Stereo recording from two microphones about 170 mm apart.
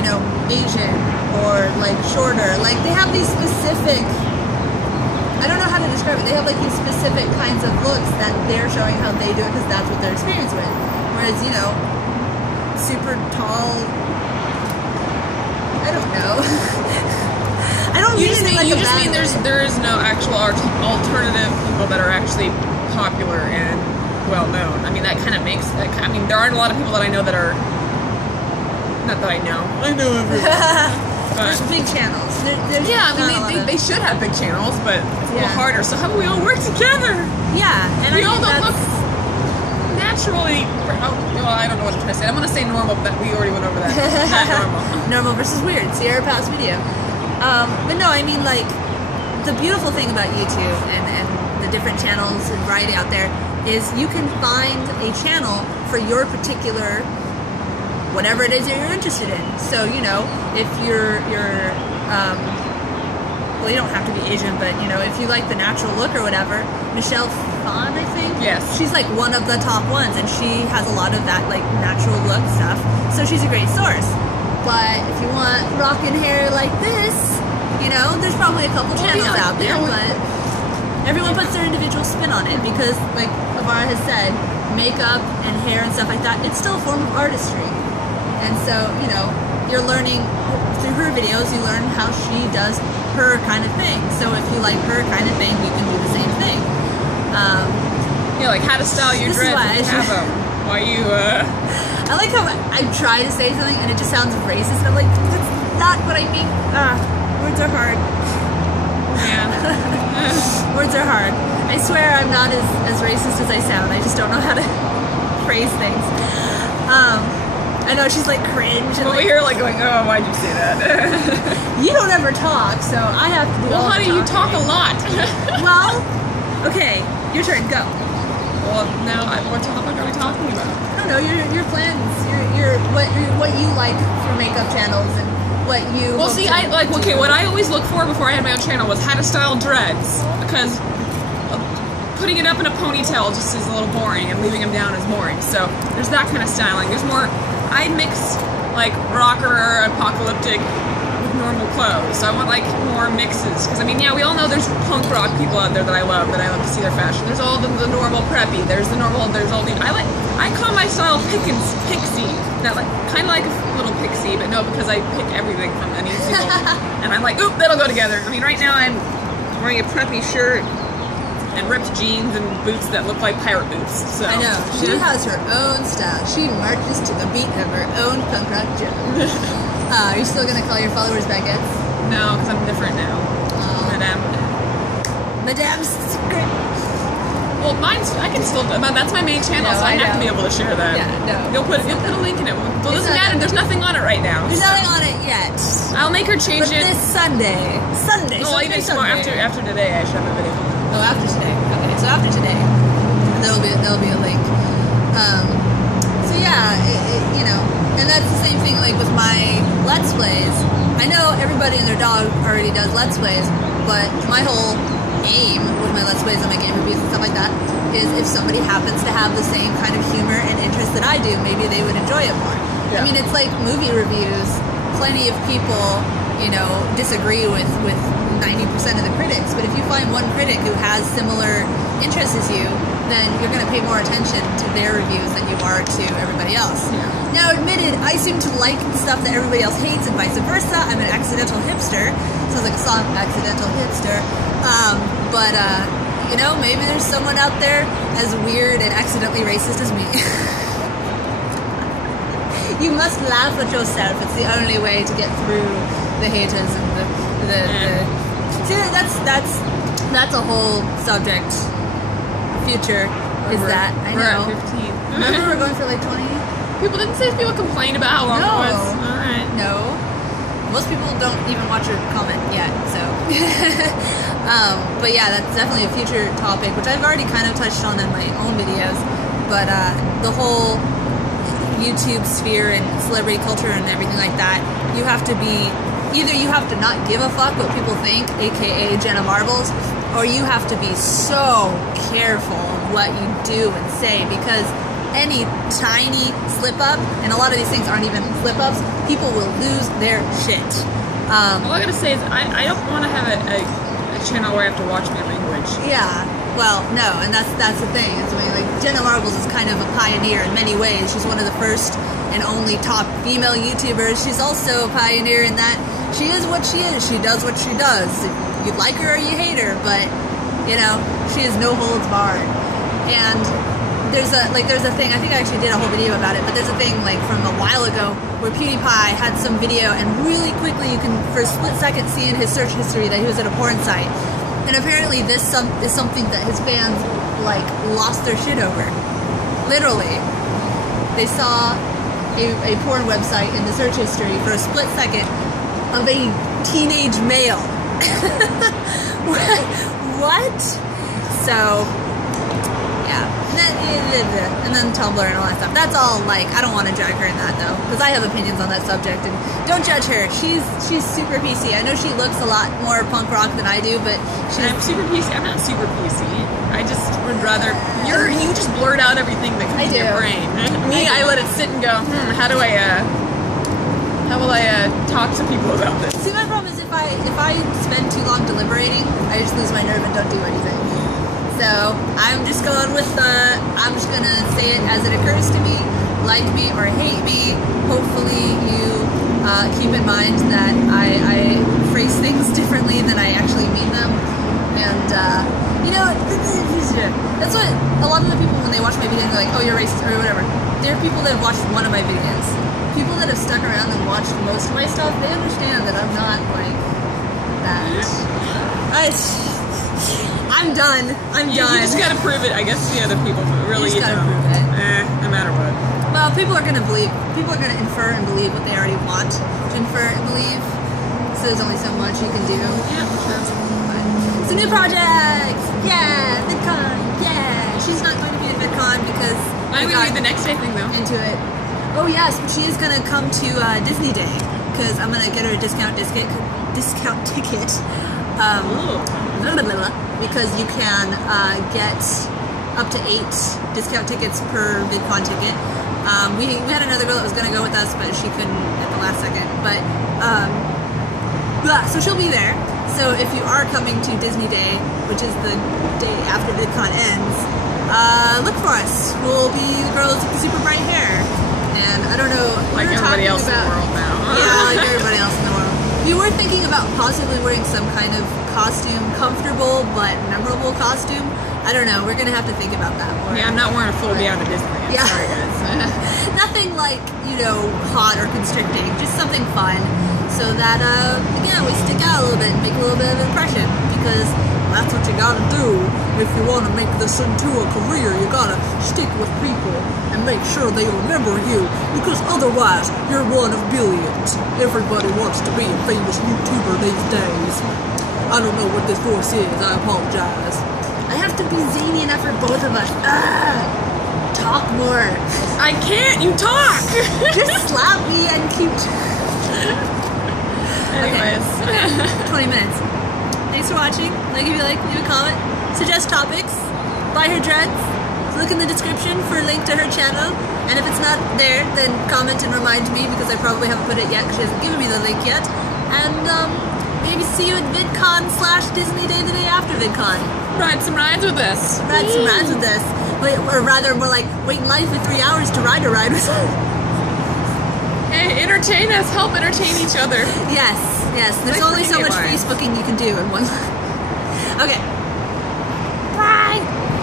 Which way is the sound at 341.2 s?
15° right (ahead or behind).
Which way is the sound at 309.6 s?
20° right (ahead or behind).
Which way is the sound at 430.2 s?
Centre (ahead or behind).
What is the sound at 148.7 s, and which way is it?
Speech, 5° left (ahead or behind).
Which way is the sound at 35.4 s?
5° left (ahead or behind).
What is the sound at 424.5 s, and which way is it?
A woman's voice, 15° right (ahead or behind).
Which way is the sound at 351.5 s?
20° right (ahead or behind).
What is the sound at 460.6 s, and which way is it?
Speech, 20° right (ahead or behind).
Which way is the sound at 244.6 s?
20° right (ahead or behind).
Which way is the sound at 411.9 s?
5° left (ahead or behind).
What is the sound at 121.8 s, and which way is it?
Speech, 15° right (ahead or behind).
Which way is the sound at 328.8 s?
20° right (ahead or behind).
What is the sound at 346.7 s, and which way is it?
A woman's voice, 15° right (ahead or behind).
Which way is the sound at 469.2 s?
15° right (ahead or behind).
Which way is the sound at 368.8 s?
5° left (ahead or behind).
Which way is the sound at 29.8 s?
5° left (ahead or behind).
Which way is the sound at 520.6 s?
15° right (ahead or behind).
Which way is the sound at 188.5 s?
5° left (ahead or behind).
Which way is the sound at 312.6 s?
15° right (ahead or behind).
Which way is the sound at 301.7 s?
10° left (ahead or behind).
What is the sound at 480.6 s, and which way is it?
Speech, 15° right (ahead or behind).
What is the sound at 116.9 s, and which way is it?
A woman's voice, 15° right (ahead or behind).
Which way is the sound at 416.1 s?
15° right (ahead or behind).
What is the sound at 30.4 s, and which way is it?
Speech, 15° right (ahead or behind).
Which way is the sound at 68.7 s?
15° right (ahead or behind).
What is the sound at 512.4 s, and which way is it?
Speech, 15° right (ahead or behind).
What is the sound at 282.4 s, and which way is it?
Speech, 20° right (ahead or behind).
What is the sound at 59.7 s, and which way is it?
Speech, 15° right (ahead or behind).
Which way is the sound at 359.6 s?
20° right (ahead or behind).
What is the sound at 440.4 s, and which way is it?
Speech, 15° right (ahead or behind).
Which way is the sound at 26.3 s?
5° left (ahead or behind).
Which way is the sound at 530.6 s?
10° left (ahead or behind).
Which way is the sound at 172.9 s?
5° left (ahead or behind).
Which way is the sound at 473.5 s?
5° left (ahead or behind).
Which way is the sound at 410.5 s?
20° right (ahead or behind).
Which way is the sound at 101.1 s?
5° left (ahead or behind).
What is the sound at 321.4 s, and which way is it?
Speech, 15° right (ahead or behind).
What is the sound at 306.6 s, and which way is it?
Speech, 15° right (ahead or behind).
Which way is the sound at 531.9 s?
15° right (ahead or behind).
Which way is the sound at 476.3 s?
15° right (ahead or behind).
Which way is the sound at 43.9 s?
15° right (ahead or behind).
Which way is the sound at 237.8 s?
20° right (ahead or behind).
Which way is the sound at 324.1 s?
15° right (ahead or behind).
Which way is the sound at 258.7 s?
20° right (ahead or behind).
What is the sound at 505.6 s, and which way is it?
Speech, 5° left (ahead or behind).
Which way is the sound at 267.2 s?
5° left (ahead or behind).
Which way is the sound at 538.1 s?
10° left (ahead or behind).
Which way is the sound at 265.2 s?
10° left (ahead or behind).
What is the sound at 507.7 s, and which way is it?
Speech, 15° right (ahead or behind).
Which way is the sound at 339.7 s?
20° right (ahead or behind).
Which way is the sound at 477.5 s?
20° right (ahead or behind).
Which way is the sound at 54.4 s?
15° right (ahead or behind).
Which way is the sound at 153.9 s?
5° left (ahead or behind).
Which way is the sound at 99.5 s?
15° right (ahead or behind).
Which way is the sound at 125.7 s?
15° right (ahead or behind).